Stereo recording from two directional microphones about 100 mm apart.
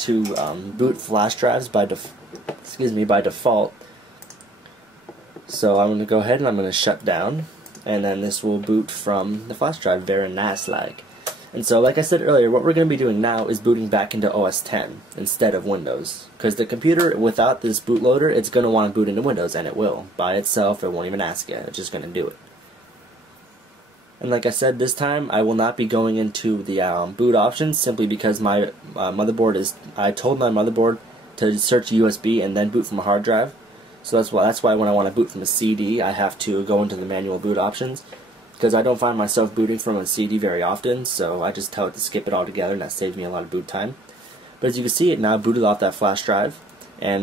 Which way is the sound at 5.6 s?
50° right (ahead or behind).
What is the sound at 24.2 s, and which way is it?
Speech, 55° right (ahead or behind).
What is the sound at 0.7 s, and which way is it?
Speech, 55° right (ahead or behind).